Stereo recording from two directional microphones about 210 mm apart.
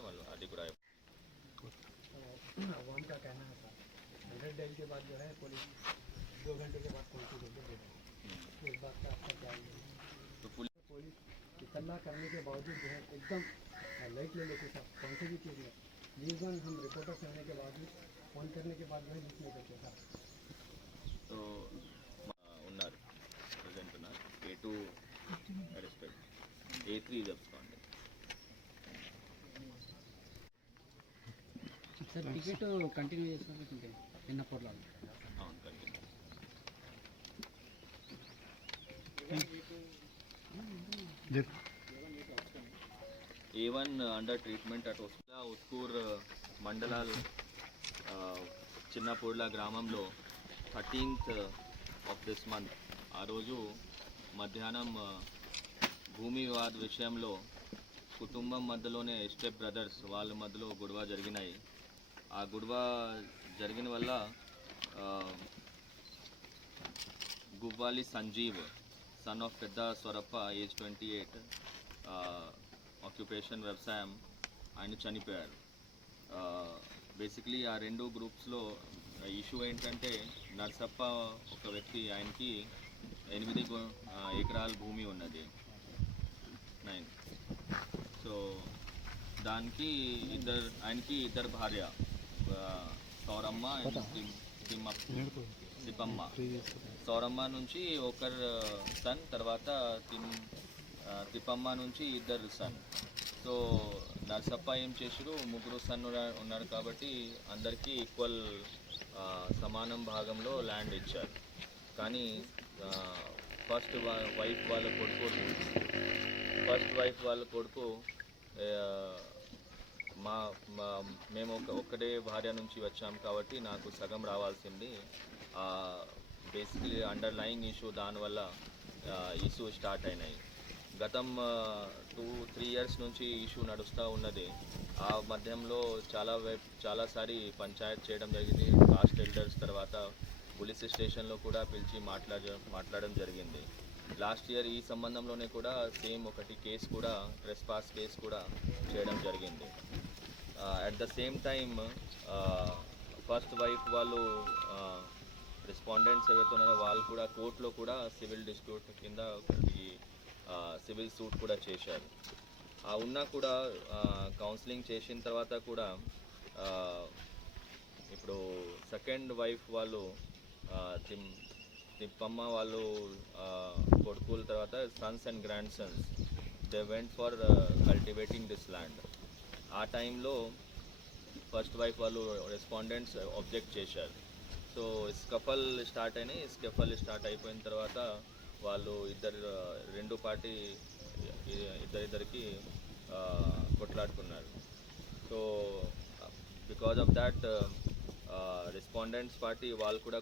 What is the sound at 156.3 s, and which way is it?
Speech, 25° left (ahead or behind).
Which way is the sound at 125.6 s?
Centre (ahead or behind).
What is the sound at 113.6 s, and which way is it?
Speech, 30° left (ahead or behind).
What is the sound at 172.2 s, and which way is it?
Speech, centre (ahead or behind).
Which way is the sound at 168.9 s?
Centre (ahead or behind).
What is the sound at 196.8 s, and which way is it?
Speech, centre (ahead or behind).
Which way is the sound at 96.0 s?
Centre (ahead or behind).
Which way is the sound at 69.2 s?
Centre (ahead or behind).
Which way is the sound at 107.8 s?
Centre (ahead or behind).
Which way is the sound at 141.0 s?
Centre (ahead or behind).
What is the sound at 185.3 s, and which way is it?
Speech, centre (ahead or behind).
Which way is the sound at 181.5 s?
Centre (ahead or behind).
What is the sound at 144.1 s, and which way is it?
Speech, centre (ahead or behind).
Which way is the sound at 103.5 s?
Centre (ahead or behind).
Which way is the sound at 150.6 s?
Centre (ahead or behind).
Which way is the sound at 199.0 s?
Centre (ahead or behind).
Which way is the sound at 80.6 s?
Centre (ahead or behind).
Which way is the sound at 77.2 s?
Centre (ahead or behind).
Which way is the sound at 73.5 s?
Centre (ahead or behind).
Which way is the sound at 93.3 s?
Centre (ahead or behind).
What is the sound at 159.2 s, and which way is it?
Speech, centre (ahead or behind).